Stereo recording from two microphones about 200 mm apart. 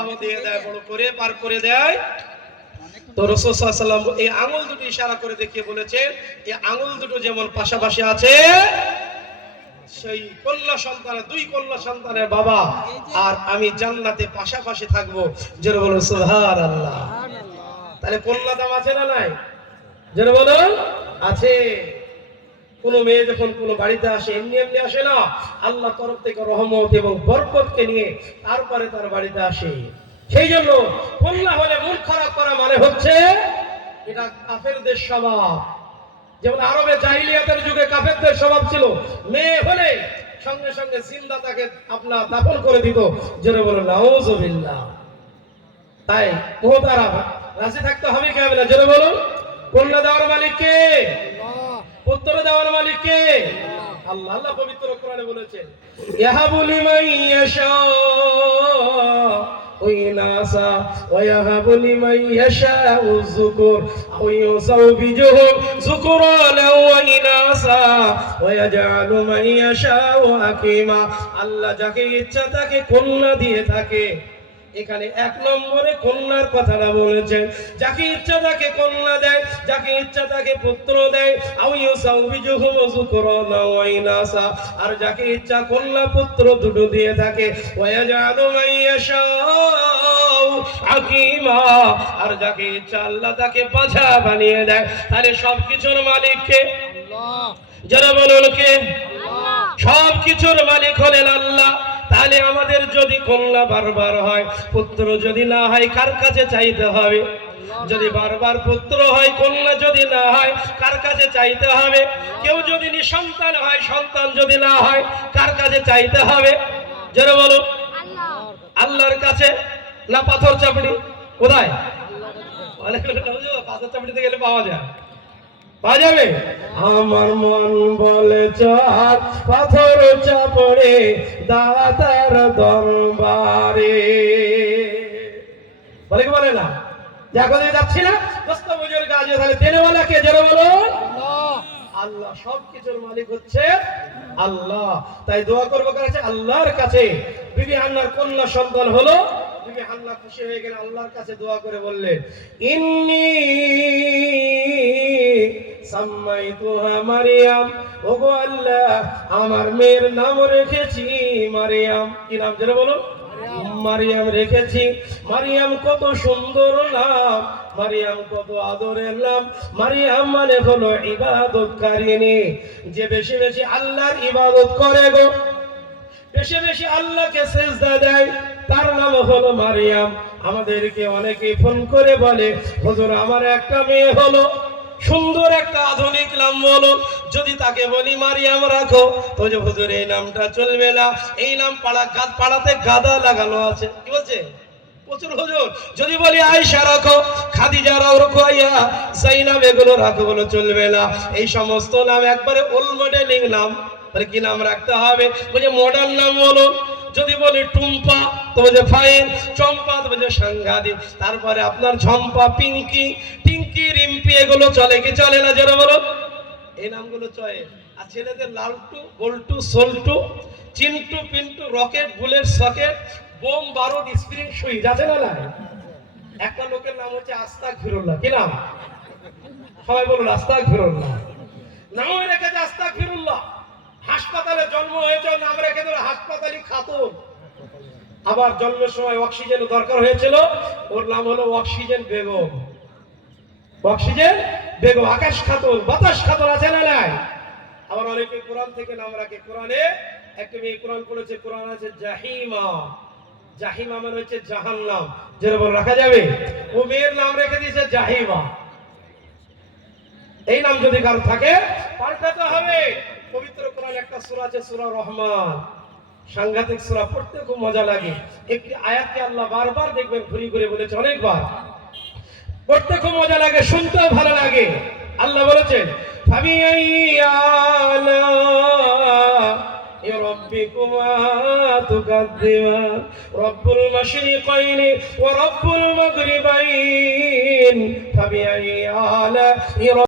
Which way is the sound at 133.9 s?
50° right (ahead or behind).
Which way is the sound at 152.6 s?
50° right (ahead or behind).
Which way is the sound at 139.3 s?
50° right (ahead or behind).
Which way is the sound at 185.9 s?
50° right (ahead or behind).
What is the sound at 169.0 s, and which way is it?
Speech, 50° right (ahead or behind).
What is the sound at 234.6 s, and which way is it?
A man's voice, 40° right (ahead or behind).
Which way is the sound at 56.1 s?
50° right (ahead or behind).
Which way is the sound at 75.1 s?
50° right (ahead or behind).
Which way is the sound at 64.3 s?
50° right (ahead or behind).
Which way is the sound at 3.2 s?
55° right (ahead or behind).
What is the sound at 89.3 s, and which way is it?
Male singing, 50° right (ahead or behind).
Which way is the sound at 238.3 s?
45° right (ahead or behind).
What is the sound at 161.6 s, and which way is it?
Speech, 50° right (ahead or behind).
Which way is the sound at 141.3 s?
35° left (ahead or behind).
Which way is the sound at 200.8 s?
55° right (ahead or behind).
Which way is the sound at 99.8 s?
55° right (ahead or behind).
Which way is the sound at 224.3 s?
45° right (ahead or behind).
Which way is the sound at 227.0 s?
40° right (ahead or behind).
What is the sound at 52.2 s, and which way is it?
Mantra, 50° right (ahead or behind).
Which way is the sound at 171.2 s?
45° right (ahead or behind).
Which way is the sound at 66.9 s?
50° right (ahead or behind).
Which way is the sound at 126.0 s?
50° right (ahead or behind).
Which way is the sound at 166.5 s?
50° right (ahead or behind).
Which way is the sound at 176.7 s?
45° right (ahead or behind).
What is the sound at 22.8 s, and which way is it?
A man's voice, 55° right (ahead or behind).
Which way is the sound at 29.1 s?
50° right (ahead or behind).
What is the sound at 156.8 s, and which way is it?
Speech, 50° right (ahead or behind).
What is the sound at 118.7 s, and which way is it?
A man's voice, 55° right (ahead or behind).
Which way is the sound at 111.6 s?
55° right (ahead or behind).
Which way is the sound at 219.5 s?
55° right (ahead or behind).